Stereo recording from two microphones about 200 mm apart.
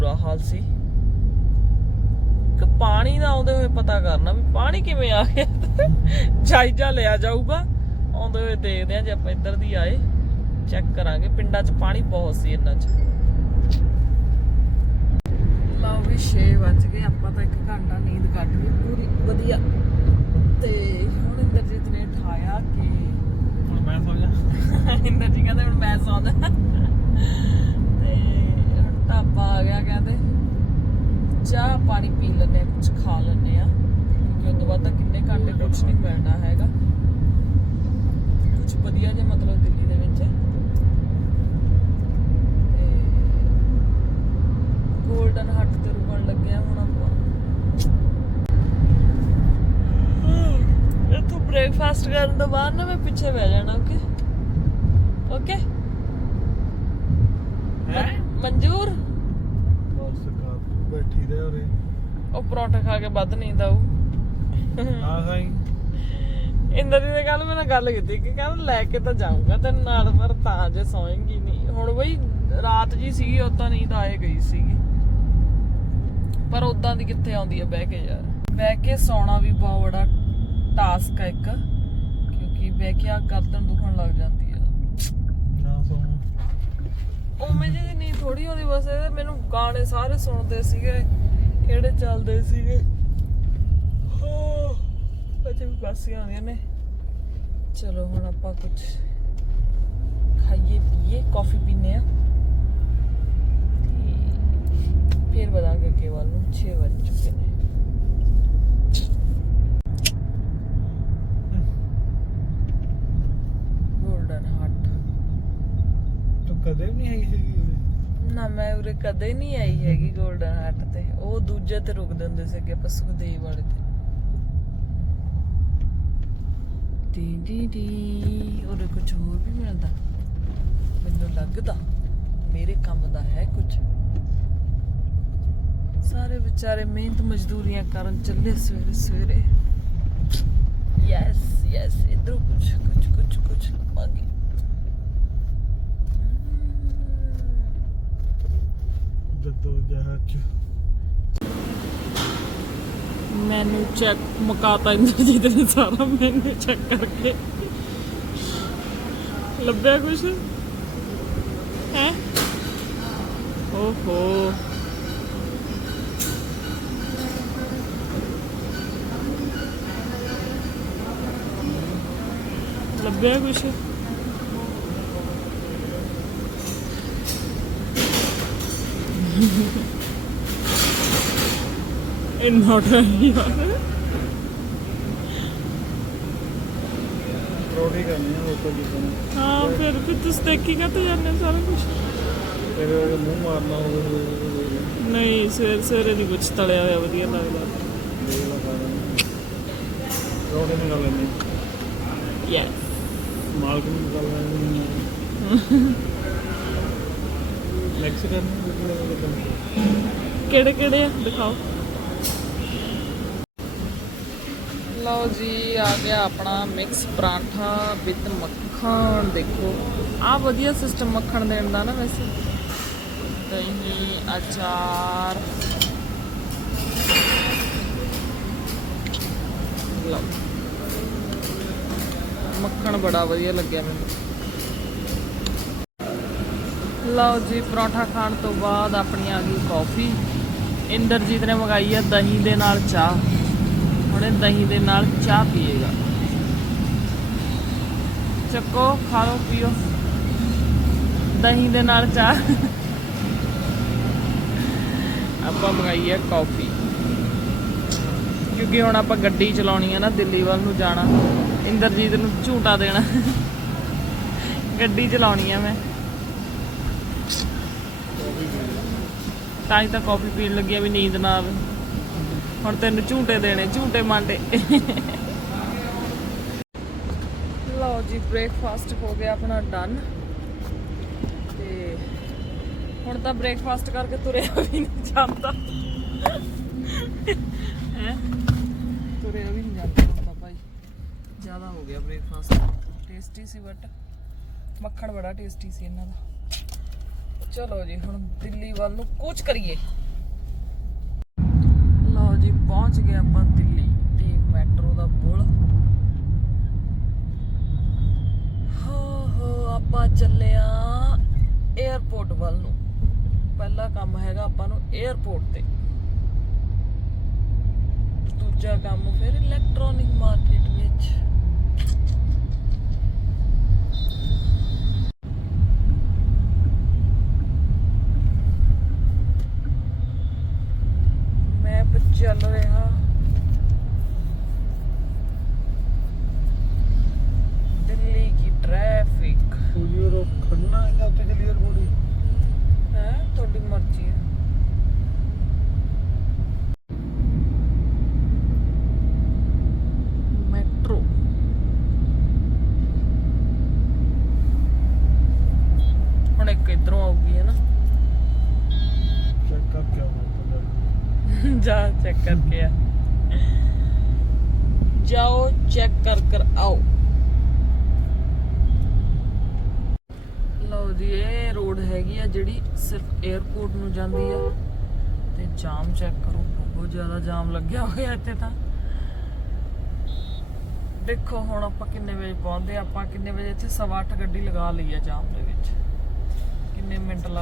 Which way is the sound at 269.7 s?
10° right (ahead or behind).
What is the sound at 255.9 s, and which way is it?
Speech, 5° right (ahead or behind).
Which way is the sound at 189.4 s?
30° right (ahead or behind).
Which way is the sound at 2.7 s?
10° right (ahead or behind).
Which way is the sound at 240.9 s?
10° right (ahead or behind).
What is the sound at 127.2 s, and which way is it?
Speech, 5° right (ahead or behind).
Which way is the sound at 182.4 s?
30° right (ahead or behind).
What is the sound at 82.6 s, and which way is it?
Vehicle, 5° right (ahead or behind).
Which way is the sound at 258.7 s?
10° right (ahead or behind).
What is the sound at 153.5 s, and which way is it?
Speech, 25° right (ahead or behind).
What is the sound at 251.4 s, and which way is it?
Speech, 15° right (ahead or behind).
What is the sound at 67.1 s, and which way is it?
Speech, 15° left (ahead or behind).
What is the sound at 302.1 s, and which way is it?
Speech, 15° right (ahead or behind).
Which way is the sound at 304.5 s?
5° right (ahead or behind).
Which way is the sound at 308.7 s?
Centre (ahead or behind).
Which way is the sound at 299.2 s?
10° right (ahead or behind).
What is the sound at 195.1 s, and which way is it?
Speech, 35° right (ahead or behind).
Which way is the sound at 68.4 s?
15° left (ahead or behind).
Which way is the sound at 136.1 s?
10° right (ahead or behind).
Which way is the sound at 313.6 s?
5° right (ahead or behind).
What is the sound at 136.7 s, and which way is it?
Speech, 10° right (ahead or behind).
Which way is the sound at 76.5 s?
5° right (ahead or behind).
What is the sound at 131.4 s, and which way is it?
Speech, centre (ahead or behind).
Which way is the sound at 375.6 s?
5° right (ahead or behind).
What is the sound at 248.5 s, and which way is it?
Speech, 10° right (ahead or behind).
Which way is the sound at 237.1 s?
5° right (ahead or behind).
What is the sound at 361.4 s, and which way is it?
Vehicle, 5° right (ahead or behind).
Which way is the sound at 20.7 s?
20° left (ahead or behind).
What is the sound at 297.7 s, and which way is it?
Speech, 5° right (ahead or behind).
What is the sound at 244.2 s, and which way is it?
Speech, 10° right (ahead or behind).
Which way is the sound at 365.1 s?
35° left (ahead or behind).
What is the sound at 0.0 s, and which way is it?
Vehicle, 5° right (ahead or behind).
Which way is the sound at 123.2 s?
20° right (ahead or behind).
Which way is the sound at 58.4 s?
35° left (ahead or behind).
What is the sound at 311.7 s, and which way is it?
Speech, 5° right (ahead or behind).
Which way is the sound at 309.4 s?
Centre (ahead or behind).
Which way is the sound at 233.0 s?
20° right (ahead or behind).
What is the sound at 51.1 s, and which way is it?
Speech, centre (ahead or behind).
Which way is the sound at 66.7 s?
Centre (ahead or behind).